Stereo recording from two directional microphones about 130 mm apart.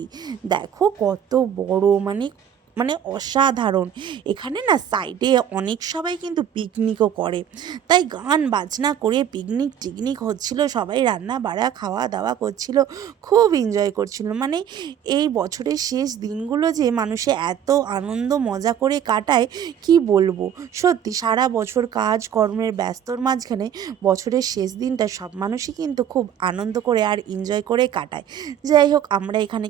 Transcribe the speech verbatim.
দেখো কত বড়, মানে মানে অসাধারণ। এখানে না সাইডে অনেক সবাই কিন্তু পিকনিকও করে, তাই গান বাজনা করে পিকনিক টিকনিক হচ্ছিল, সবাই রান্না বাড়া খাওয়া দাওয়া করছিল, খুব এনজয় করছিল। মানে এই বছরের শেষ দিনগুলো যে মানুষে এত আনন্দ মজা করে কাটায় কি বলবো। সত্যি সারা বছর কাজ কর্মের ব্যস্তর মাঝখানে বছরের শেষ দিনটা সব মানুষই কিন্তু খুব আনন্দ করে আর এনজয় করে কাটায়। যাই হোক, আমরা এখানে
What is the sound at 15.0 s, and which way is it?
Speech, 35° right (ahead or behind).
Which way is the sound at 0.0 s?
35° right (ahead or behind).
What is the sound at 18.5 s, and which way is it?
Speech, 30° right (ahead or behind).